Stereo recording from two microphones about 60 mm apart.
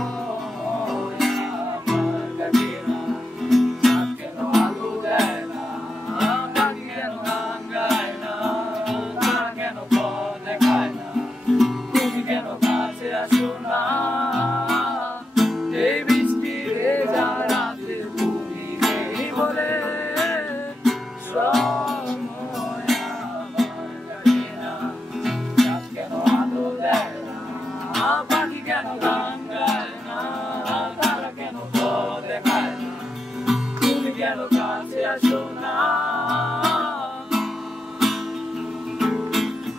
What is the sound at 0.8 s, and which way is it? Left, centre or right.
Music, centre.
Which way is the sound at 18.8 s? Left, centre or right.
Centre.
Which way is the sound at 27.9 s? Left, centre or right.
Centre.